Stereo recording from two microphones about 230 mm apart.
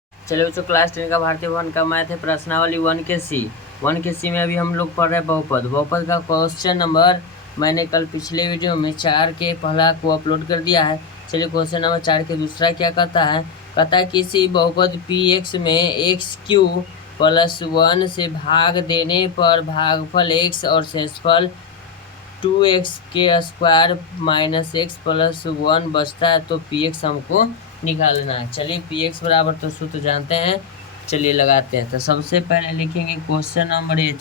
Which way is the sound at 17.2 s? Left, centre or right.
Centre.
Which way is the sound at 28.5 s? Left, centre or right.
Left.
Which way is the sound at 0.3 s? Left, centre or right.
Centre.